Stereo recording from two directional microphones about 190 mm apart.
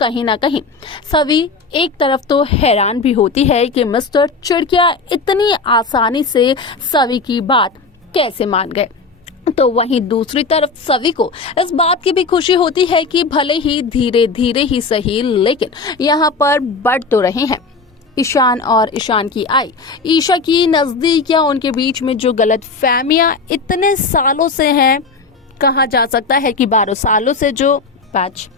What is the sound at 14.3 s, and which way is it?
A woman's voice, 30° left (ahead or behind).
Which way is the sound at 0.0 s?
25° left (ahead or behind).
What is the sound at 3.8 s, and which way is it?
A woman's voice, 25° left (ahead or behind).